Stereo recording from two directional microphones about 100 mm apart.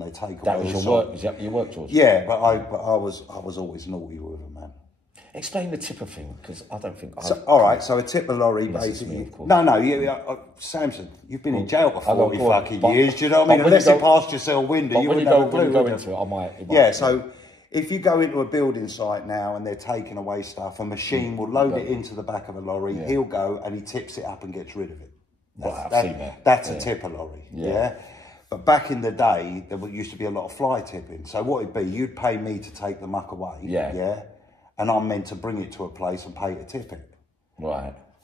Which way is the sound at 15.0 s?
10° right (ahead or behind).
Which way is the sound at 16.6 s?
35° left (ahead or behind).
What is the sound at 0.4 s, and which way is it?
Speech, 10° right (ahead or behind).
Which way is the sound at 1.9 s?
35° left (ahead or behind).